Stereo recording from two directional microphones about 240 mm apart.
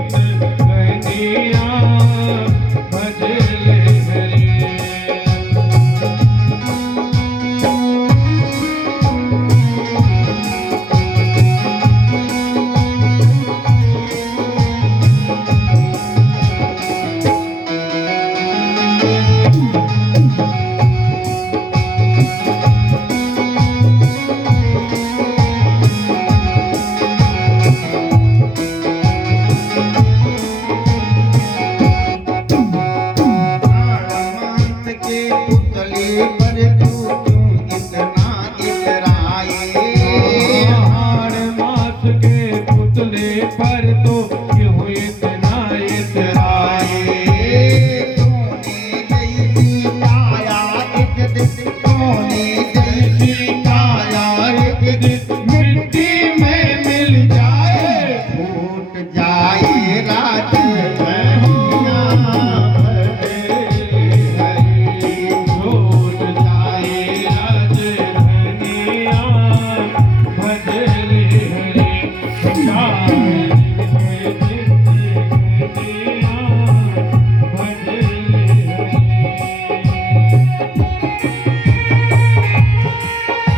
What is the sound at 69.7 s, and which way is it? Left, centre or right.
Music, left.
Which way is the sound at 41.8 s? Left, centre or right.
Left.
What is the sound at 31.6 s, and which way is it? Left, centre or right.
Music, left.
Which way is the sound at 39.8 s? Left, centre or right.
Left.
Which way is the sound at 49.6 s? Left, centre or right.
Left.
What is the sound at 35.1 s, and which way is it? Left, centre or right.
Music, left.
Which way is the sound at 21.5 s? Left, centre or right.
Left.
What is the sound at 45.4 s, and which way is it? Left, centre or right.
Music, left.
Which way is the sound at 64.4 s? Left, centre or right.
Left.